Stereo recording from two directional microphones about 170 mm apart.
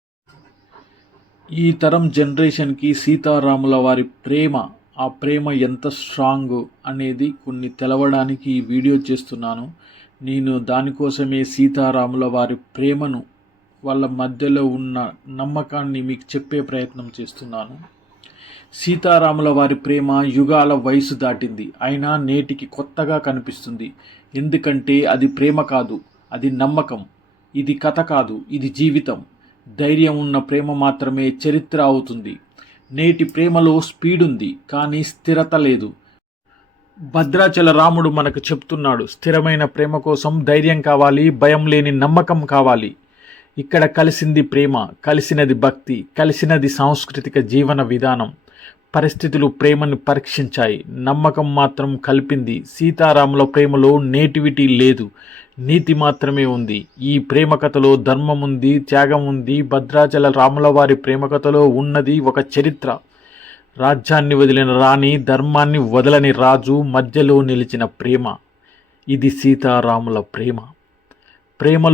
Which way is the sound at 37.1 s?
5° left (ahead or behind).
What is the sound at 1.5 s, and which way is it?
Speech, 35° left (ahead or behind).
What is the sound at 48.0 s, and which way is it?
A man's voice, 10° left (ahead or behind).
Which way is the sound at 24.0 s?
30° left (ahead or behind).